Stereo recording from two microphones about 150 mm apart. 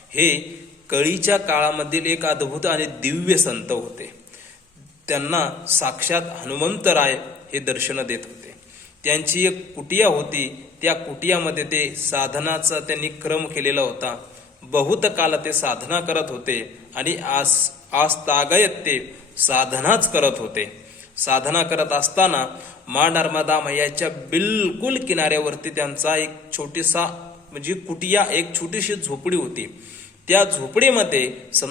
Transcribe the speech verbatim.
हे कळीच्या काळामधील एक अद्भुत आणि दिव्य संत होते. त्यांना साक्षात हनुमंतराय हे दर्शन देत होते. त्यांची एक कुटिया होती. त्या कुटियामध्ये ते साधनाचा त्यांनी क्रम केलेला होता. बहुत काल ते साधना करत होते आणि आज आज तागायत ते साधनाच करत होते. साधना करत असताना मा नर्मदा मैयाच्या बिलकुल किनाऱ्यावरती त्यांचा एक छोटीसा म्हणजे कुटिया, एक छोटीशी झोपडी होती. त्या झोपडीमध्ये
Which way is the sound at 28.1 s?
10° right (ahead or behind).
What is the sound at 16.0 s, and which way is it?
A man's voice, 60° left (ahead or behind).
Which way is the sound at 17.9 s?
15° right (ahead or behind).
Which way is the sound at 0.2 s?
15° right (ahead or behind).